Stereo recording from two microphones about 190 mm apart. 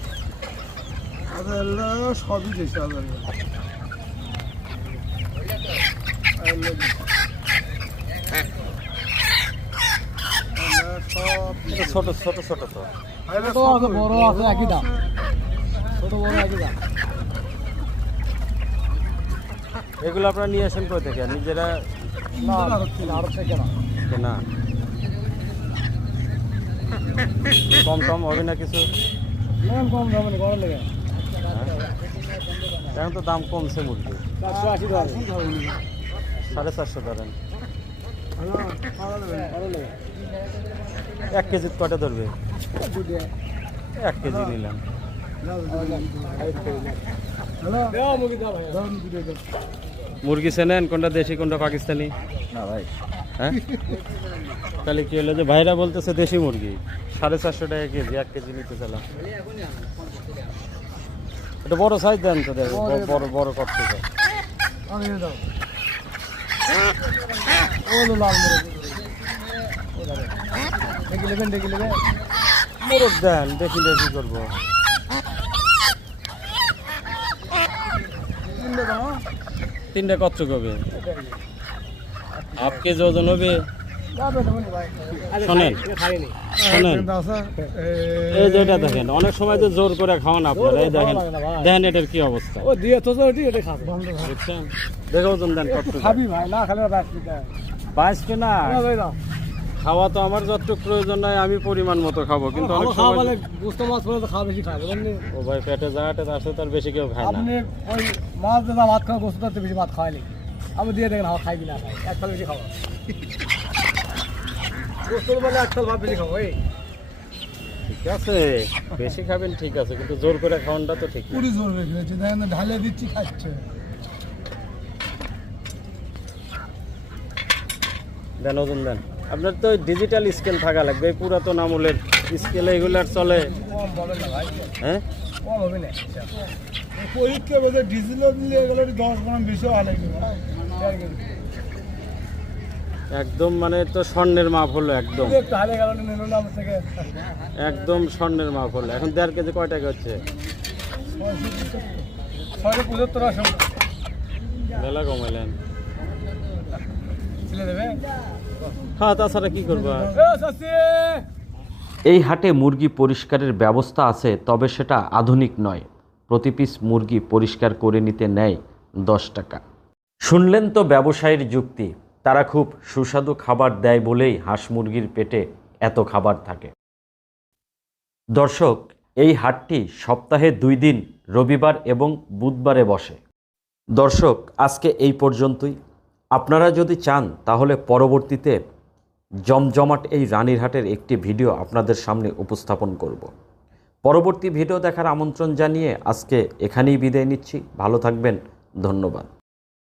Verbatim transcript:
সবই দেশি আদার ছোট ছোট ছোট তো বড় আছে একই দাম ছোট বড় একই দাম এগুলো আপনারা নিয়ে আসেন কোথা থেকে নিজেরা না আরো থেকে না কেনা কম কম হবে না কিছু কম কম হবে না গড় লাগে এখন তো দাম কমছে মুরগি চারশো আশি সাড়ে চারশো ধরেন এক কেজি কটা ধরবে এক কেজি নিলাম মুরগি চেনেন কোনটা দেশি কোনটা পাকিস্তানি না ভাই হ্যাঁ তাহলে কি হলো যে ভাইরা বলতেছে দেশি মুরগি সাড়ে চারশো টাকা কেজি এক কেজি নিতে চালাম এটা বড় সাইজ দেন তো দেখো বড় বড় করতে চাই মোরগ দেন দেখি দেখি করবো তিনটা কত হবে হাফ কেজি ওজন হবে শোনেন শোনেন এই যে এটা দেখেন অনেক সময় তো জোর করে খাওয়ান আপনারা এই দেখেন দেখেন এটার কি অবস্থা ও দিয়ে তো এটা খাবে বুঝছেন দেখো ওজন দেন কত খাবি ভাই না খালে বাইশ কে না খাওয়া তো আমার যতটুকু প্রয়োজন নাই আমি পরিমাণ মতো খাবো কিন্তু অনেক সময় বলে গোস্ত মাছ পড়ে তো খাওয়া বেশি খাবে ও ভাই পেটে জায়গাটা আসলে তার বেশি কেউ খায় না আপনি ওই মাছ দাদা ভাত খাওয়া গোস্ত তো বেশি ভাত খাওয়াইলে আমি দিয়ে দেখেন হাওয়া খাইবি না খাই এক থাল বেশি খাওয়া গোস্ত বলে এক থাল ভাত বেশি খাবো এই ঠিক আছে বেশি খাবেন ঠিক আছে কিন্তু জোর করে খাওয়ানটা তো ঠিক পুরি জোর করে খেয়েছে দেখেন ঢালে দিচ্ছি খাচ্ছে দেন ওজন দেন আপনার তো ডিজিটাল স্কেল থাকা লাগবে এই পুরাতন আমলের স্কেলে এগুলার চলে হ্যাঁ পরীক্ষা বোধহয় ডিজিটাল দিলে এগুলো দশ গ্রাম বেশি ভালো একদম মানে তো স্বর্ণের মাপ হলো একদম একদম স্বর্ণের মাপ হলো এখন দেড় কেজি কয় টাকা হচ্ছে মেলা কমাইলেন হ্যাঁ তাছাড়া কি করবা এই হাটে মুরগি পরিষ্কারের ব্যবস্থা আছে তবে সেটা আধুনিক নয় প্রতি পিস মুরগি পরিষ্কার করে নিতে নেয় দশ টাকা শুনলেন তো ব্যবসায়ীর যুক্তি তারা খুব সুস্বাদু খাবার দেয় বলেই হাঁস মুরগির পেটে এত খাবার থাকে দর্শক এই হাটটি সপ্তাহে দুই দিন রবিবার এবং বুধবারে বসে দর্শক আজকে এই পর্যন্তই আপনারা যদি চান তাহলে পরবর্তীতে জমজমাট এই রানীরহাটের একটি ভিডিও আপনাদের সামনে উপস্থাপন করব পরবর্তী ভিডিও দেখার আমন্ত্রণ জানিয়ে আজকে এখানেই বিদায় নিচ্ছি ভালো থাকবেন ধন্যবাদ।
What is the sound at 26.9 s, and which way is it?
Speech, 15° left (ahead or behind).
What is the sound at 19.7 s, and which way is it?
Speech, 10° left (ahead or behind).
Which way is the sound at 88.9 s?
40° left (ahead or behind).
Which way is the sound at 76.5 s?
10° right (ahead or behind).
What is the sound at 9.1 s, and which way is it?
Fowl, 5° right (ahead or behind).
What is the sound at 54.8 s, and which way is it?
A man's voice, 25° left (ahead or behind).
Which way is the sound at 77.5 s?
35° left (ahead or behind).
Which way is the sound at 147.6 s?
20° left (ahead or behind).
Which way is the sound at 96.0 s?
30° left (ahead or behind).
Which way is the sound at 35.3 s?
30° right (ahead or behind).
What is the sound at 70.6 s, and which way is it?
Fowl, 15° left (ahead or behind).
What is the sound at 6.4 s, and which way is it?
Speech, 10° left (ahead or behind).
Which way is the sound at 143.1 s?
20° left (ahead or behind).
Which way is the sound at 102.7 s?
35° left (ahead or behind).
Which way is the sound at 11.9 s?
10° left (ahead or behind).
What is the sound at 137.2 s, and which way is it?
A man's voice, 40° right (ahead or behind).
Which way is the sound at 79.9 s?
25° left (ahead or behind).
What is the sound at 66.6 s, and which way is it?
Fowl, 20° left (ahead or behind).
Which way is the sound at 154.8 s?
30° left (ahead or behind).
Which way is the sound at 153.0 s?
Centre (ahead or behind).